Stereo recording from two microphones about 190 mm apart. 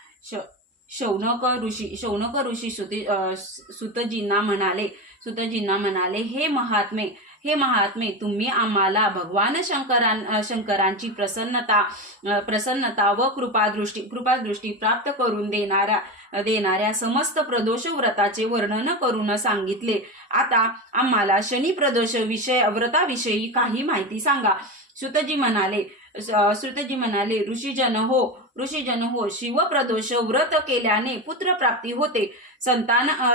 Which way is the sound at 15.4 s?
40° right (ahead or behind).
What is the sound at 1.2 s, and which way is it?
A man's voice, 45° right (ahead or behind).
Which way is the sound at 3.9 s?
45° right (ahead or behind).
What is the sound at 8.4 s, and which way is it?
A man's voice, 45° right (ahead or behind).